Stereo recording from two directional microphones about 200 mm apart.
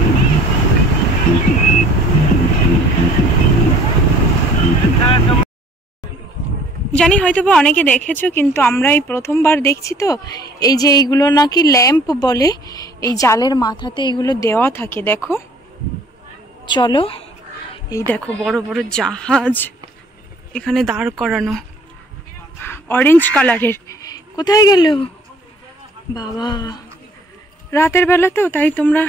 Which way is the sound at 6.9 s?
5° left (ahead or behind).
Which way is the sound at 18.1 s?
5° left (ahead or behind).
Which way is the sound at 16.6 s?
20° left (ahead or behind).